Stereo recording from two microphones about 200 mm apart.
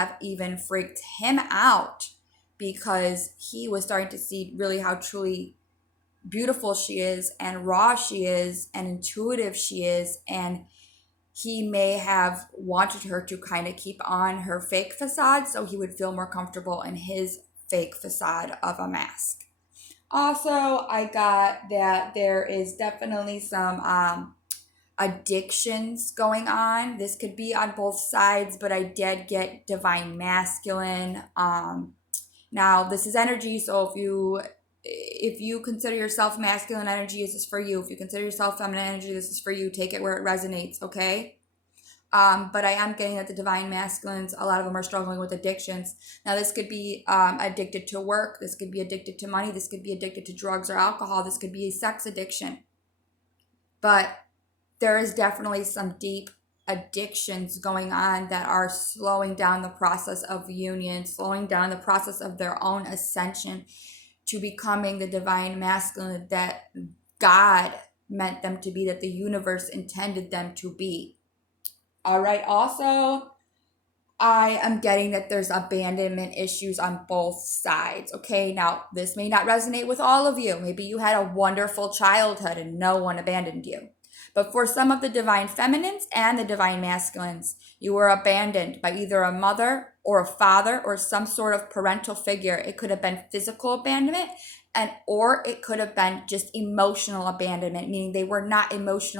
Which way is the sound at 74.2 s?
25° left (ahead or behind).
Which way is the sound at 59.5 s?
15° left (ahead or behind).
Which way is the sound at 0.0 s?
15° left (ahead or behind).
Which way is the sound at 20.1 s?
20° left (ahead or behind).